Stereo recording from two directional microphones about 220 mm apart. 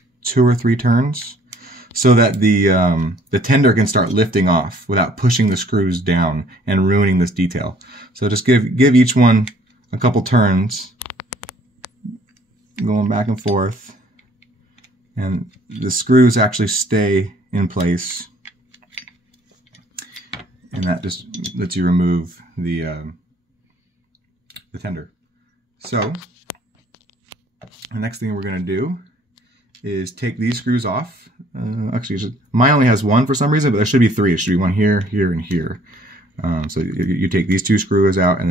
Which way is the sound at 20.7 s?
35° right (ahead or behind).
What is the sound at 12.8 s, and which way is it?
Speech, 35° right (ahead or behind).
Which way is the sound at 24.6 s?
45° right (ahead or behind).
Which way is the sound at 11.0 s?
5° left (ahead or behind).